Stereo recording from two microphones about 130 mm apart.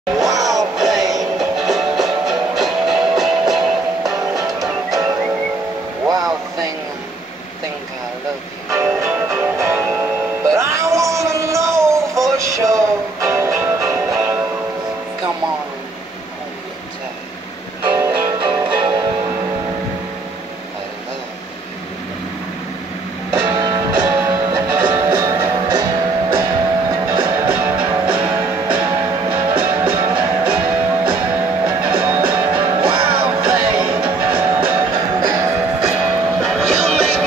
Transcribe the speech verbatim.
Come on, hold me tight. I love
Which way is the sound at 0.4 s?
Centre (ahead or behind).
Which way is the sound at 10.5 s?
25° right (ahead or behind).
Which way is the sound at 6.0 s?
30° right (ahead or behind).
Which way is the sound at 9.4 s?
20° right (ahead or behind).